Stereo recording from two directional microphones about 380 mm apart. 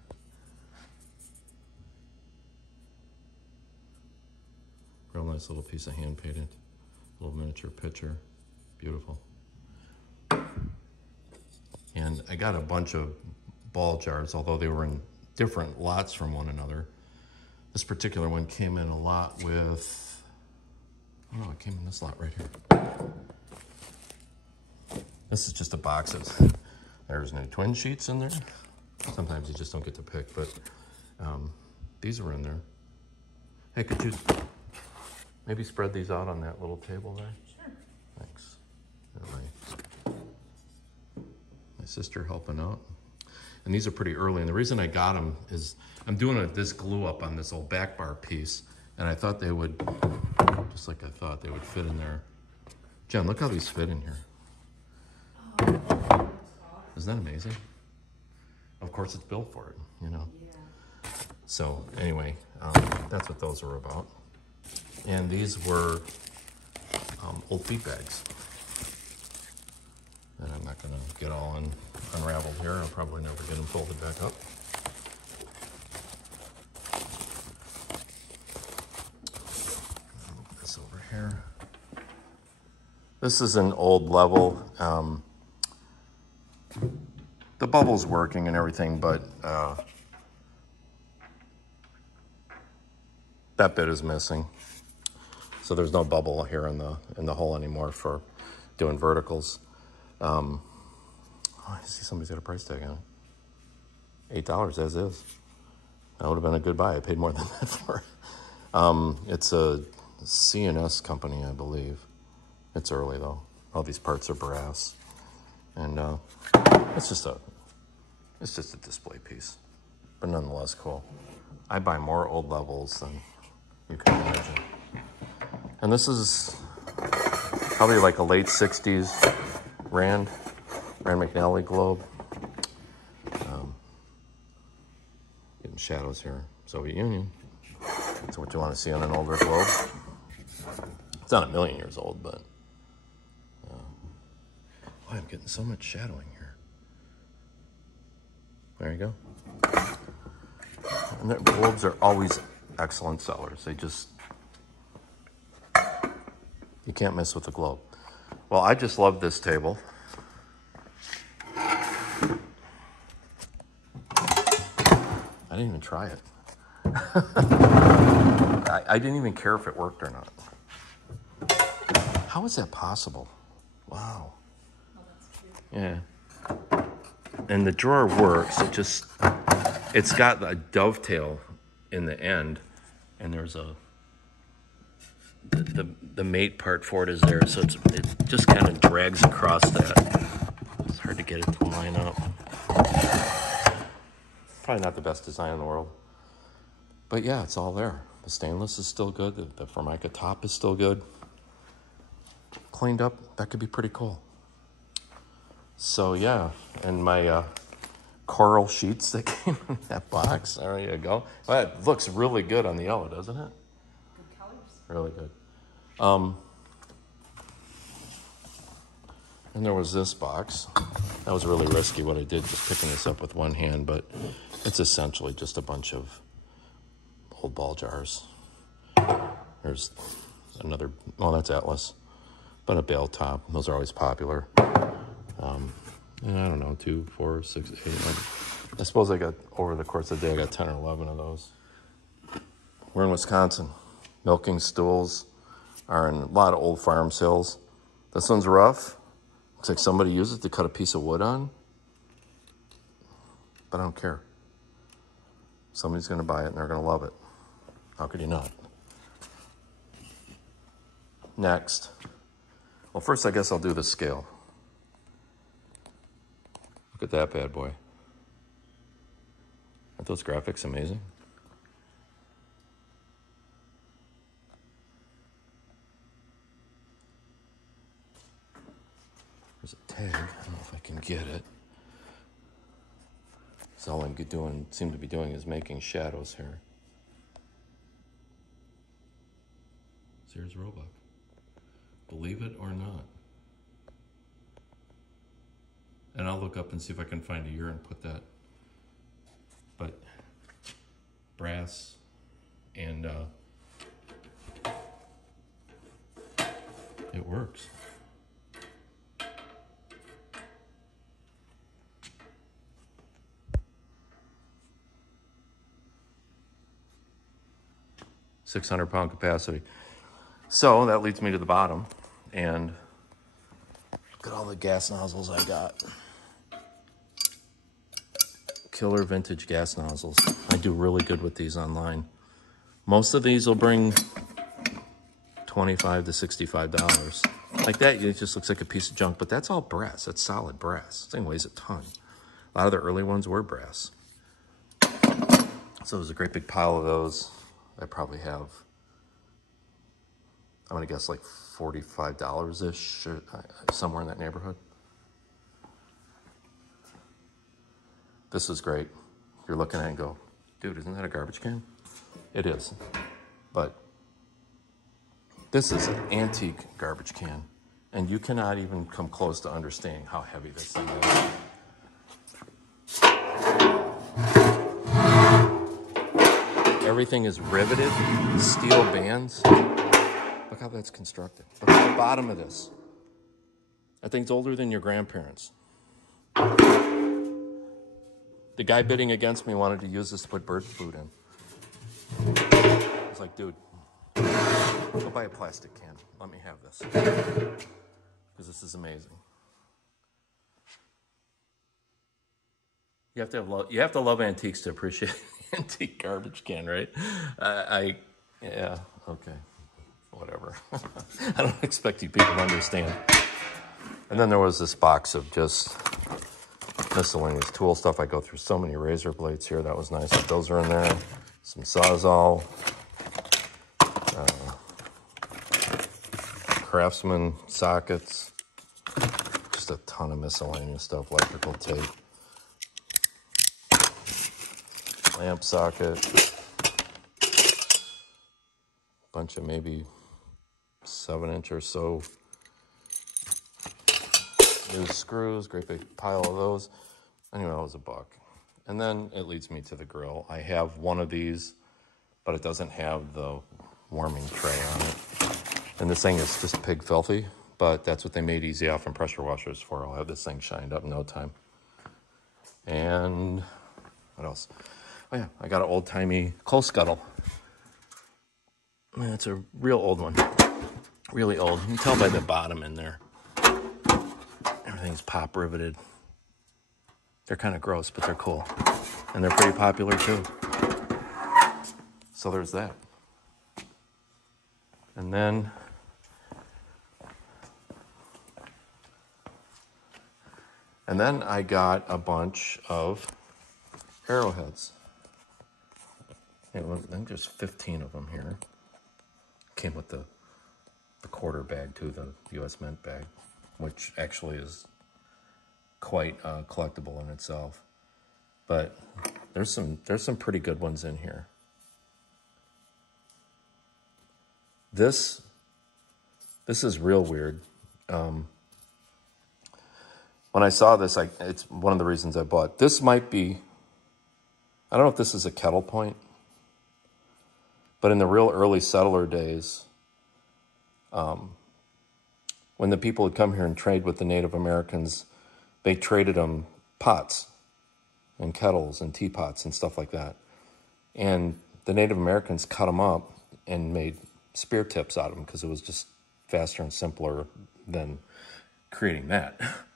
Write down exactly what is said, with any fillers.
Real nice little piece of hand painted, little miniature picture, beautiful. And I got a bunch of ball jars, although they were in different lots from one another. This particular one came in a lot with, oh, it came in this lot right here. This is just a box of, there's no twin sheets in there. Sometimes you just don't get to pick, but um, these were in there. Hey, could you maybe spread these out on that little table there? Sure. Thanks. My, my sister helping out. And these are pretty early. And the reason I got them is I'm doing a, this glue up on this old back bar piece. And I thought they would, just like I thought, they would fit in there. Jen, look how these fit in here. Oh, isn't that amazing? Of course, it's built for it, you know. Yeah. So anyway, um, that's what those were about. And these were um, old feed bags. And I'm not going to get all un unraveled here. I'll probably never get them folded back up. Move this over here. This is an old level. Um, the bubble's working and everything, but uh, that bit is missing. So there's no bubble here in the in the hole anymore for doing verticals. Um, oh, I see somebody's got a price tag on it. Eight dollars as is. That would have been a good buy. I paid more than that for it. Um, it's a C and S company, I believe. It's early though. All these parts are brass, and uh, it's just a it's just a display piece, but nonetheless cool. I buy more old levels than you can imagine. And this is probably like a late sixties Rand, Rand McNally globe. Um, getting shadows here. Soviet Union. That's what you want to see on an older globe. It's not a million years old, but uh, oh, I'm getting so much shadowing here. There you go. And the globes are always excellent sellers. They just, you can't mess with the globe. Well, I just love this table. I didn't even try it. I, I didn't even care if it worked or not. How is that possible? Wow. Oh, that's cute. Yeah. And the drawer works. It just, it's got a dovetail in the end, and there's a, the, the, the mate part for it is there, so it's, it just kind of drags across that. It's hard to get it to line up. Probably not the best design in the world. But yeah, it's all there. The stainless is still good. The, the Formica top is still good. Cleaned up, that could be pretty cool. So yeah, and my uh, coral sheets that came in that box, there you go. Well, that looks really good on the yellow, doesn't it? Good colors. Really good. Um, and there was this box. That was really risky what I did, just picking this up with one hand, but it's essentially just a bunch of old ball jars. There's another, oh, that's Atlas, but a bale top. Those are always popular. Um, and I don't know, two, four, six, eight, nine. I suppose I got, over the course of the day, I got ten or eleven of those. We're in Wisconsin. Milking stools are in a lot of old farm sales. This one's rough. Looks like somebody used it to cut a piece of wood on. But I don't care. Somebody's going to buy it and they're going to love it. How could you not? Next. Well, first I guess I'll do the scale. Look at that bad boy. Aren't those graphics amazing? There's a tag. I don't know if I can get it. So all I'm doing, seem to be doing is making shadows here. Sears Roebuck. Believe it or not. And I'll look up and see if I can find a year and put that. But brass and uh, it works. six hundred pound capacity. So that leads me to the bottom, and look at all the gas nozzles I got. Killer vintage gas nozzles. I do really good with these online. Most of these will bring twenty-five to sixty-five dollars. Like that, it just looks like a piece of junk, but that's all brass. That's solid brass. This thing weighs a ton. A lot of the early ones were brass. So there's a great big pile of those. I probably have, I'm gonna guess like forty-five dollars-ish, somewhere in that neighborhood. This is great. You're looking at it and go, dude, isn't that a garbage can? It is, but this is an antique garbage can, and you cannot even come close to understanding how heavy this thing is. Everything is riveted, steel bands. Look how that's constructed. Look at the bottom of this. That thing's older than your grandparents. The guy bidding against me wanted to use this to put bird food in. I was like, dude, go buy a plastic can. Let me have this. Because this is amazing. You have to have love, you have to love antiques to appreciate an antique garbage can, right? Uh, I, yeah, okay, whatever. I don't expect you people to understand. And then there was this box of just miscellaneous tool stuff. I go through so many razor blades here. That was nice. Those are in there. Some Sawzall. Uh, Craftsman sockets. Just a ton of miscellaneous stuff. Electrical tape. Lamp socket. Bunch of maybe seven inch or so new screws. Great big pile of those. Anyway, that was a buck. And then it leads me to the grill. I have one of these, but it doesn't have the warming tray on it. And this thing is just pig filthy, but that's what they made Easy Off and pressure washers for. I'll have this thing shined up in no time. And what else? Oh yeah, I got an old-timey coal scuttle. Man, it's a real old one. Really old. You can tell by the bottom in there. Everything's pop riveted. They're kind of gross, but they're cool. And they're pretty popular too. So there's that. And then and then I got a bunch of arrowheads. I think there's fifteen of them here. Came with the the quarter bag too, the U S Mint bag, which actually is quite uh, collectible in itself. But there's some there's some pretty good ones in here. This this is real weird. Um, when I saw this, I, it's one of the reasons I bought. This might be, I don't know if this is a kettle point, but in the real early settler days, um, when the people would come here and trade with the Native Americans, they traded them pots and kettles and teapots and stuff like that. And the Native Americans cut them up and made spear tips out of them because it was just faster and simpler than creating that.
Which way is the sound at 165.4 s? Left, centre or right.
Centre.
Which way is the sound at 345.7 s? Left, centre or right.
Centre.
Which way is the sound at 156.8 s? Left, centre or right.
Centre.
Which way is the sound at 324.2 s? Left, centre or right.
Centre.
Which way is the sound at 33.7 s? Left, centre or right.
Centre.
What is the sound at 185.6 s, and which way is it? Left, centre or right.
Speech, centre.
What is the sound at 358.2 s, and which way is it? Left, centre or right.
A man's voice, centre.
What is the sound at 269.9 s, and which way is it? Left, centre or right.
Speech, centre.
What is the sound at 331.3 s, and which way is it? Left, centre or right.
Speech, centre.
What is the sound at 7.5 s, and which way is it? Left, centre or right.
Speech, centre.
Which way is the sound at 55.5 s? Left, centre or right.
Centre.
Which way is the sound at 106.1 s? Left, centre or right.
Centre.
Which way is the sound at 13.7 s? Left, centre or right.
Centre.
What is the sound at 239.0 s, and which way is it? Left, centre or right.
Speech, centre.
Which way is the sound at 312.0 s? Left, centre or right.
Centre.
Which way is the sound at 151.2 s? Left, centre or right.
Centre.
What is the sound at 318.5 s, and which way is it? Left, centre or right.
Speech, centre.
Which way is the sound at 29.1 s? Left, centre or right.
Centre.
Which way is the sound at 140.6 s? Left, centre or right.
Centre.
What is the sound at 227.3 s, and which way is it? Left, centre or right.
Speech, centre.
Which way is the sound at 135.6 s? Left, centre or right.
Centre.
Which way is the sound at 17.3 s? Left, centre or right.
Centre.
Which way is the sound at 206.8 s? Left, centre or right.
Left.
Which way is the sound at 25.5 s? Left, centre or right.
Centre.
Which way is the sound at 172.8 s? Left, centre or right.
Centre.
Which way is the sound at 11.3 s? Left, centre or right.
Centre.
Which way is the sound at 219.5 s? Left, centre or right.
Centre.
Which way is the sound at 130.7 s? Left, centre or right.
Centre.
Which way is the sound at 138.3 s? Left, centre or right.
Centre.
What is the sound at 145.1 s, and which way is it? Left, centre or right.
Speech, centre.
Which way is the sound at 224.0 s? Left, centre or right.
Centre.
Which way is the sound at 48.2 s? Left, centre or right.
Centre.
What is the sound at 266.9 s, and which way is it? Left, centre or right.
Speech, centre.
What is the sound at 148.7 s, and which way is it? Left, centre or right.
Speech, centre.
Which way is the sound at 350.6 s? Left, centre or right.
Centre.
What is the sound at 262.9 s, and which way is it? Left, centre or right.
Speech, centre.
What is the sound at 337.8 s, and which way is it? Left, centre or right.
Speech, centre.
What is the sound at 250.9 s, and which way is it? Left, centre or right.
Speech, centre.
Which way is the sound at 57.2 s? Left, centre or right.
Centre.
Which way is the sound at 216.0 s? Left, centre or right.
Centre.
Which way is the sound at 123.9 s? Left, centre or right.
Left.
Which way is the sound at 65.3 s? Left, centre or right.
Centre.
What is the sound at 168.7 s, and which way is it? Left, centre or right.
Speech, centre.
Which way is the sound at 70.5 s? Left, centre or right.
Centre.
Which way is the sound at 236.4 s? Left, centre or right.
Left.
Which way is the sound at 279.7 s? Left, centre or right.
Centre.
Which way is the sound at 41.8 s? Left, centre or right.
Centre.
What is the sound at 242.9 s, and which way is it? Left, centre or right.
Speech, centre.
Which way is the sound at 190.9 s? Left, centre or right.
Centre.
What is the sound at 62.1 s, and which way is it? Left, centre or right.
Speech, centre.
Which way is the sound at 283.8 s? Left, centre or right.
Centre.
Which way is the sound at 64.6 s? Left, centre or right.
Centre.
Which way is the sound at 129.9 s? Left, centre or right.
Centre.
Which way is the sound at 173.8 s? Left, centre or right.
Centre.